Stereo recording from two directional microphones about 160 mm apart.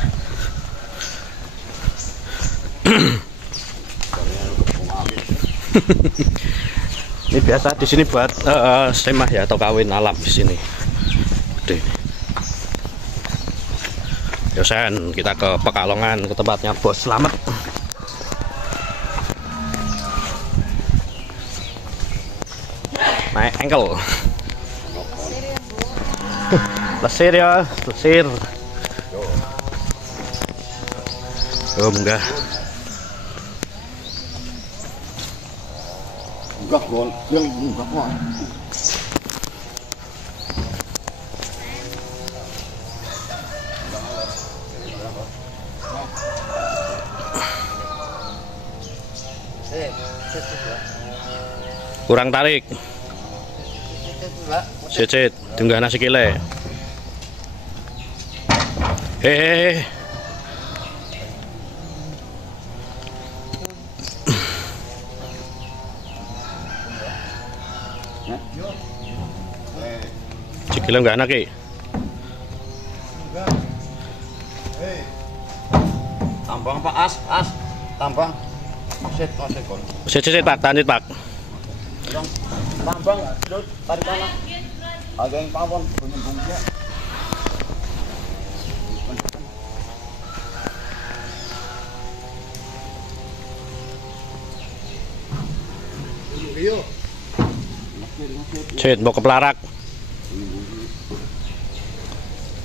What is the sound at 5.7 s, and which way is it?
Speech, 5° right (ahead or behind).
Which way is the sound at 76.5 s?
Centre (ahead or behind).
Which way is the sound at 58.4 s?
Centre (ahead or behind).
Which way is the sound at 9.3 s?
10° right (ahead or behind).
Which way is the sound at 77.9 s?
5° right (ahead or behind).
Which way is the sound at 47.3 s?
Centre (ahead or behind).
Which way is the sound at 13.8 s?
Centre (ahead or behind).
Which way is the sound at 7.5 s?
10° right (ahead or behind).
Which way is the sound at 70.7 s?
Centre (ahead or behind).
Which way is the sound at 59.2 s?
Centre (ahead or behind).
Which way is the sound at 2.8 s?
5° right (ahead or behind).